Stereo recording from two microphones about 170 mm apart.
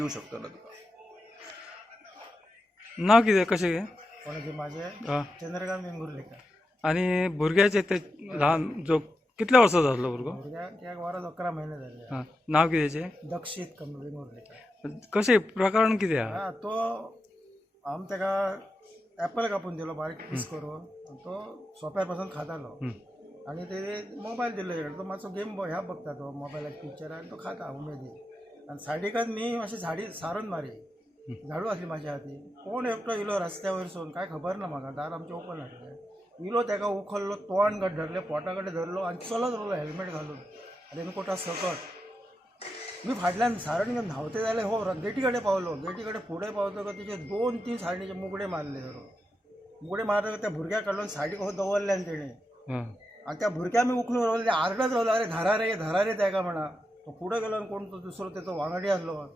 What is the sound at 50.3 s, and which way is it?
A man's voice, 5° right (ahead or behind).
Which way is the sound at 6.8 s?
5° right (ahead or behind).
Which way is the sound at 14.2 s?
5° right (ahead or behind).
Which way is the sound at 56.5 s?
10° right (ahead or behind).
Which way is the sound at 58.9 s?
10° right (ahead or behind).